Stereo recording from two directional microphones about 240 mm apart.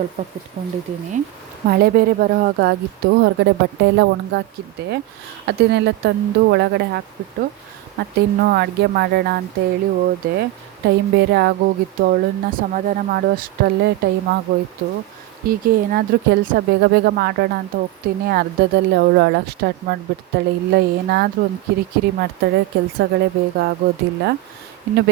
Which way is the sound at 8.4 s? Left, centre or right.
Right.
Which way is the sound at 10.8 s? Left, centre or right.
Right.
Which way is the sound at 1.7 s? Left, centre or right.
Right.